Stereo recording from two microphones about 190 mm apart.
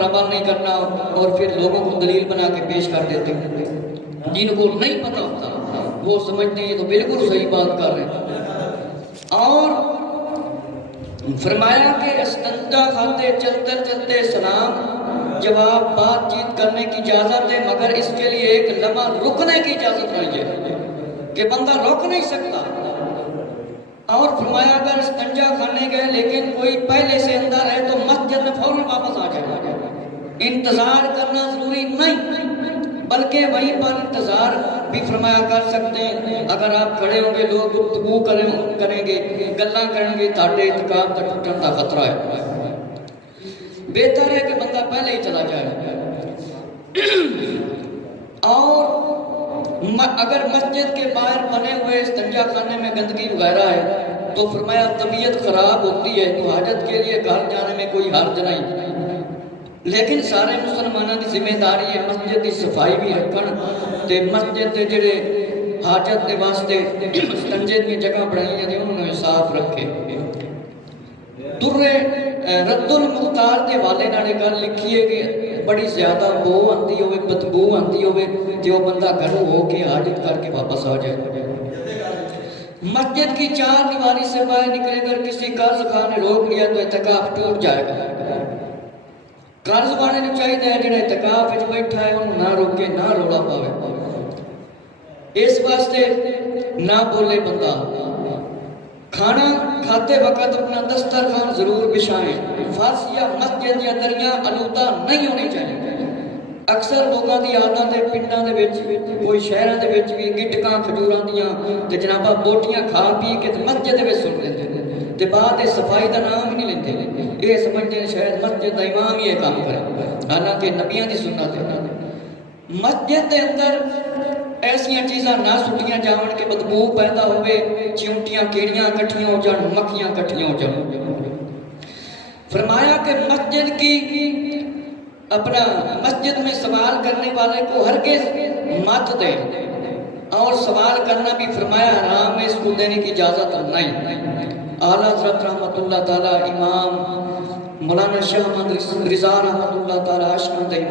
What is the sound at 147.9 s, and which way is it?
A man's voice, 65° right (ahead or behind).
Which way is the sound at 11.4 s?
65° right (ahead or behind).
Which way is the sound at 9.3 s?
60° right (ahead or behind).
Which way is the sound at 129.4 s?
65° right (ahead or behind).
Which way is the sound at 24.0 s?
60° right (ahead or behind).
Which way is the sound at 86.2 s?
65° right (ahead or behind).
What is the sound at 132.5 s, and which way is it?
A man's voice, 65° right (ahead or behind).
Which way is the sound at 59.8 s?
65° right (ahead or behind).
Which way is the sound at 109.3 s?
65° right (ahead or behind).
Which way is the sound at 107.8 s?
65° right (ahead or behind).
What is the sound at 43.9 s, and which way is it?
A man's voice, 65° right (ahead or behind).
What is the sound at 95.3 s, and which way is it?
A man's voice, 65° right (ahead or behind).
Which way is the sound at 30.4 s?
65° right (ahead or behind).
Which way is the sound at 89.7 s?
65° right (ahead or behind).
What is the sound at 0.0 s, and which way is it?
Mantra, 65° right (ahead or behind).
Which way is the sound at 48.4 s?
60° right (ahead or behind).